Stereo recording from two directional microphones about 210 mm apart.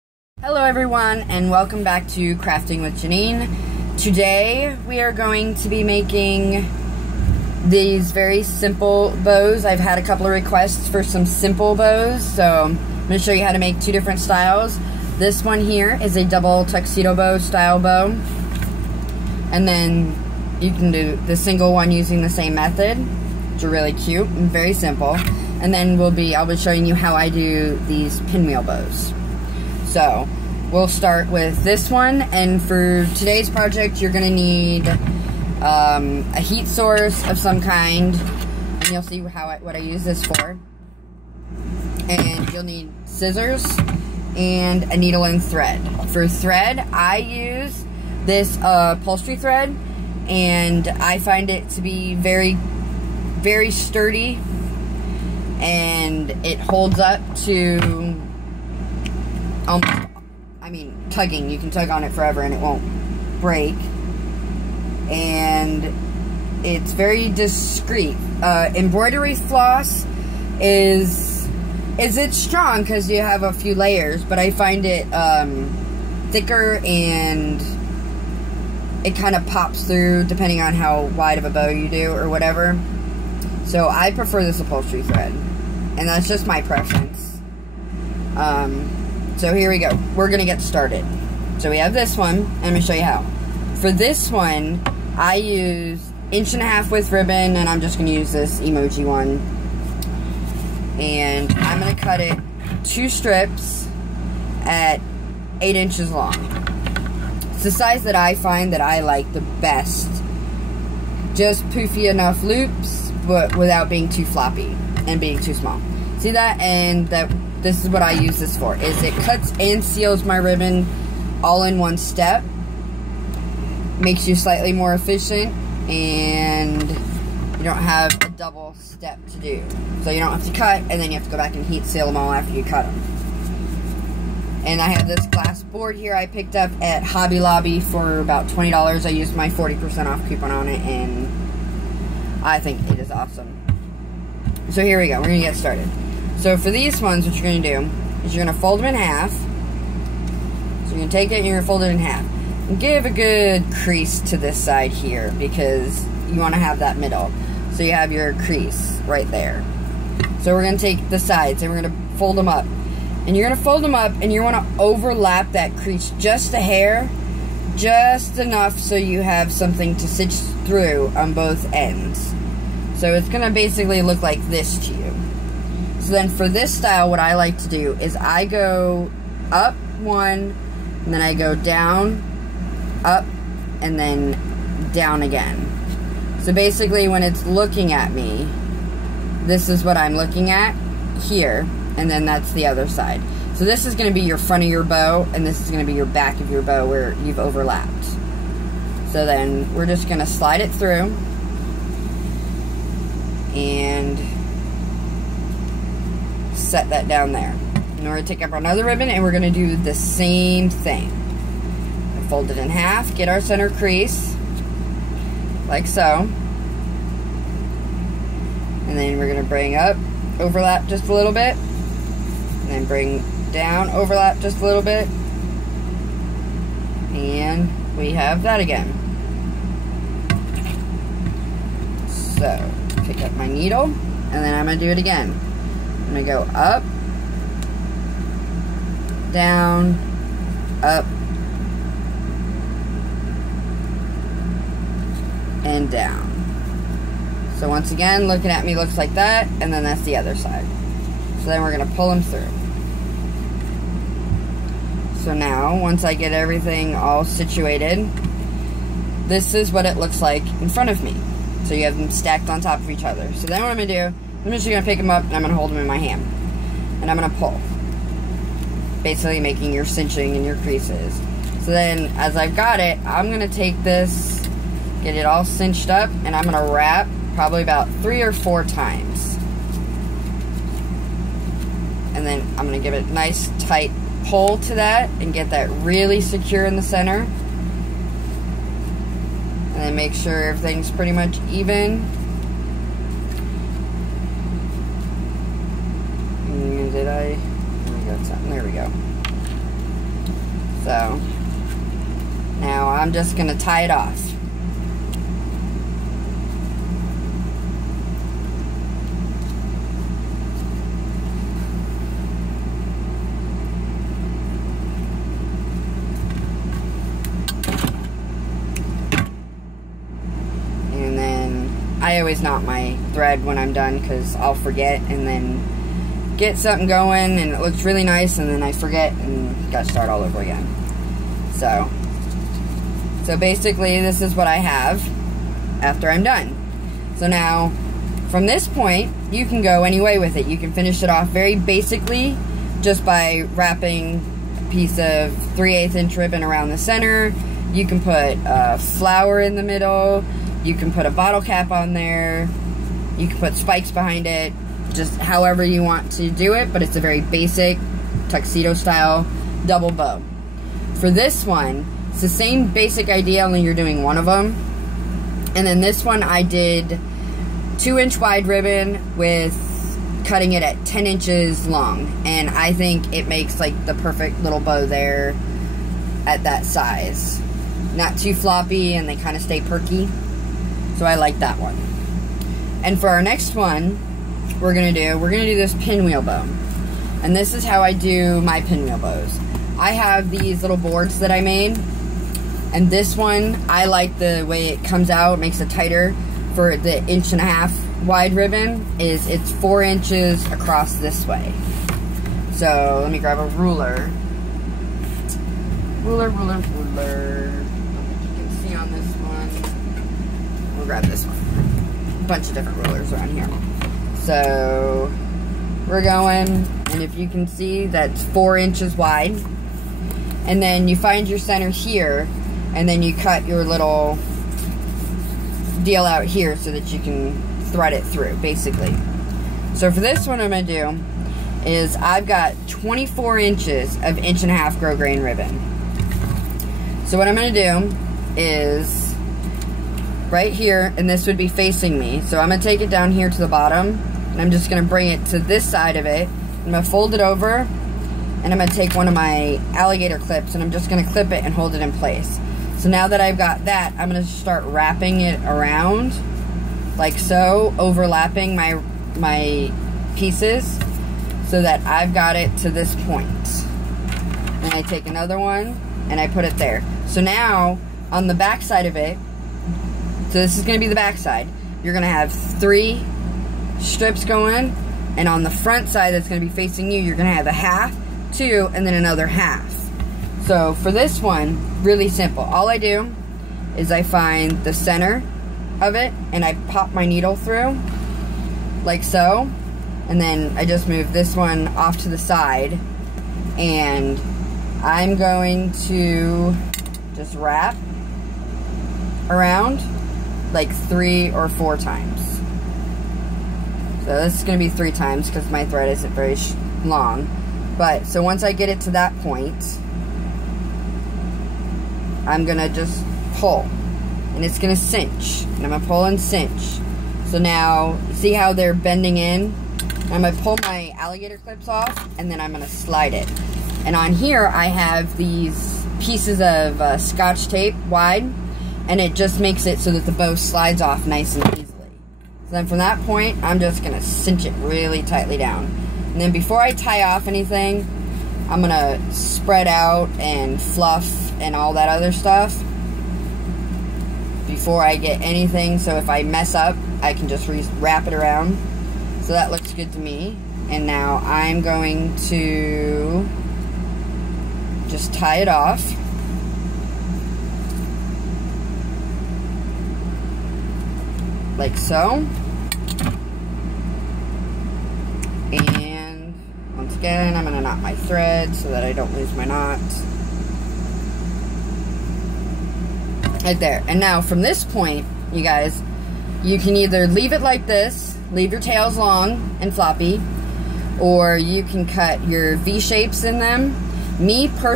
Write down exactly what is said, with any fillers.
Hello everyone, and welcome back to Crafting with Janine. Today we are going to be making these very simple bows. I've had a couple of requests for some simple bows, so I'm going to show you how to make two different styles. This one here is a double tuxedo bow style bow, and then you can do the single one using the same method, which are really cute and very simple. And then we'll be, I'll be showing you how I do these pinwheel bows. So, we'll start with this one, and for today's project, you're going to need um, a heat source of some kind, and you'll see how I, what I use this for. And you'll need scissors and a needle and thread. For thread, I use this uh, upholstery thread, and I find it to be very, very sturdy, and it holds up to almost, I mean, tugging. You can tug on it forever and it won't break. And it's very discreet. Uh, embroidery floss is, is it's strong because you have a few layers, but I find it um, thicker and it kind of pops through depending on how wide of a bow you do or whatever. So I prefer this upholstery thread, and that's just my preference. Um, So here we go. We're going to get started. So we have this one, and I'm going to show you how. For this one, I use inch and a half width ribbon, and I'm just going to use this emoji one. And I'm going to cut it two strips at eight inches long. It's the size that I find that I like the best. Just poofy enough loops, but without being too floppy and being too small. See that? And that. This is what I use this for, is it cuts and seals my ribbon all in one step. Makes you slightly more efficient, and you don't have a double step to do. So you don't have to cut, and then you have to go back and heat seal them all after you cut them. And I have this glass board here I picked up at Hobby Lobby for about twenty dollars. I used my forty percent off coupon on it, and I think it is awesome. So here we go, we're going to get started. So for these ones, what you're going to do is you're going to fold them in half. So you're going to take it and you're going to fold it in half. And give a good crease to this side here, because you want to have that middle. So you have your crease right there. So we're going to take the sides and we're going to fold them up. And you're going to fold them up and you want to overlap that crease just a hair, just enough so you have something to stitch through on both ends. So it's going to basically look like this to you. So then for this style, what I like to do is I go up one, and then I go down, up, and then down again. So basically when it's looking at me, this is what I'm looking at here, and then that's the other side. So this is going to be your front of your bow, and this is going to be your back of your bow where you've overlapped. So then we're just going to slide it through, and set that down there. And we're going to take up another ribbon, and we're going to do the same thing. Fold it in half, get our center crease, like so. And then we're going to bring up, overlap just a little bit, and then bring down, overlap just a little bit, and we have that again. So, pick up my needle, and then I'm going to do it again. I'm going to go up, down, up, and down. So once again, looking at me looks like that, and then that's the other side. So then we're going to pull them through. So now, once I get everything all situated, this is what it looks like in front of me. So you have them stacked on top of each other. So then what I'm going to do, I'm just going to pick them up, and I'm going to hold them in my hand. And I'm going to pull. Basically making your cinching and your creases. So then, as I've got it, I'm going to take this, get it all cinched up, and I'm going to wrap probably about three or four times. And then I'm going to give it a nice tight pull to that and get that really secure in the center. And then make sure everything's pretty much even. And did I? I got something. There we go. So now I'm just going to tie it off. And then I always knot my thread when I'm done because I'll forget and then get something going and it looks really nice and then I forget and gotta start all over again. So, so basically this is what I have after I'm done. So now, from this point, you can go any way with it. You can finish it off very basically just by wrapping a piece of three eighths inch ribbon around the center. You can put a flower in the middle. You can put a bottle cap on there. You can put spikes behind it. Just however you want to do it, but it's a very basic tuxedo style double bow. For this one, it's the same basic idea, only you're doing one of them. And then this one I did two inch wide ribbon with cutting it at ten inches long, and I think it makes like the perfect little bow there at that size. Not too floppy and they kind of stay perky, so I like that one. And for our next one, we're gonna do we're gonna do this pinwheel bow, and this is how I do my pinwheel bows. I have these little boards that I made, and this one I like the way it comes out, makes it tighter. For the inch and a half wide ribbon is it's four inches across this way. So let me grab a ruler ruler ruler ruler I don't think you can see on this one. We'll grab this one. A bunch of different rulers around here. So we're going, and if you can see, that's four inches wide. And then you find your center here, and then you cut your little deal out here so that you can thread it through, basically. So for this one, what I'm going to do is I've got twenty-four inches of inch and a half grosgrain ribbon. So what I'm going to do is right here, and this would be facing me. So I'm going to take it down here to the bottom, and I'm just going to bring it to this side of it. I'm going to fold it over, and I'm going to take one of my alligator clips, and I'm just going to clip it and hold it in place. So now that I've got that, I'm going to start wrapping it around, like so, overlapping my, my pieces, so that I've got it to this point. And I take another one, and I put it there. So now, on the back side of it, so this is going to be the back side, you're going to have three strips going, and on the front side that's going to be facing you, you're going to have a half, two, and then another half. So for this one, really simple. All I do is I find the center of it, and I pop my needle through, like so, and then I just move this one off to the side, and I'm going to just wrap around like three or four times. So this is going to be three times because my thread isn't very sh long. But, so once I get it to that point, I'm going to just pull. And it's going to cinch. And I'm going to pull and cinch. So now, see how they're bending in? I'm going to pull my alligator clips off, and then I'm going to slide it. And on here, I have these pieces of uh, Scotch tape wide, and it just makes it so that the bow slides off nice and easily. So then from that point, I'm just going to cinch it really tightly down. And then before I tie off anything, I'm going to spread out and fluff and all that other stuff before I get anything. So if I mess up, I can just re wrap it around. So that looks good to me. And now I'm going to just tie it off. Like so. And once again, I'm going to knot my thread so that I don't lose my knot. Right there. And now from this point, you guys, you can either leave it like this, leave your tails long and floppy, or you can cut your V shapes in them. Me personally,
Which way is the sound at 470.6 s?
15° left (ahead or behind).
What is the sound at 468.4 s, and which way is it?
A woman's voice, 25° right (ahead or behind).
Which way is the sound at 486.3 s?
25° right (ahead or behind).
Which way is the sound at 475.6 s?
25° left (ahead or behind).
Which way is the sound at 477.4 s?
15° left (ahead or behind).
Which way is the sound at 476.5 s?
25° right (ahead or behind).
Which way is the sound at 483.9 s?
15° left (ahead or behind).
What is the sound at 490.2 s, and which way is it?
Speech, 20° left (ahead or behind).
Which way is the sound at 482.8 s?
25° right (ahead or behind).